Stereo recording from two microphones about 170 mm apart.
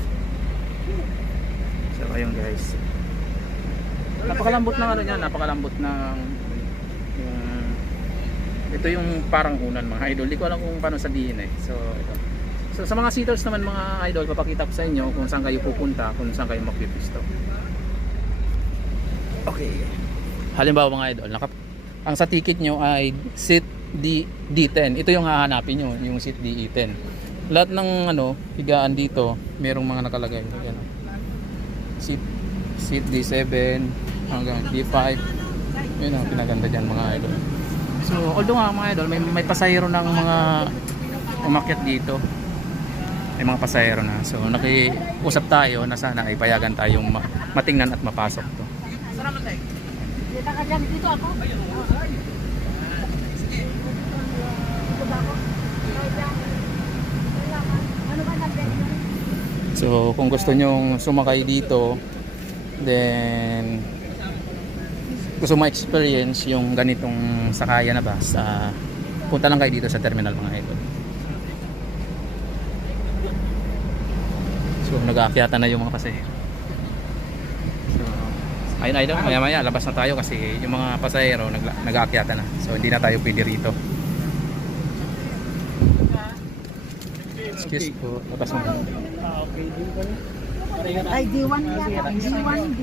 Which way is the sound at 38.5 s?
10° right (ahead or behind).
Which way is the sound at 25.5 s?
50° right (ahead or behind).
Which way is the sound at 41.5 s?
10° right (ahead or behind).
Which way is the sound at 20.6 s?
45° right (ahead or behind).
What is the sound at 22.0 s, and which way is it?
Speech, 25° right (ahead or behind).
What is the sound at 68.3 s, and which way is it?
Speech, 30° right (ahead or behind).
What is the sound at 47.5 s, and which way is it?
Speech, 15° right (ahead or behind).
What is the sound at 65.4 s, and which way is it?
Speech, 20° right (ahead or behind).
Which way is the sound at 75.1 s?
30° right (ahead or behind).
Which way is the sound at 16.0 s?
10° right (ahead or behind).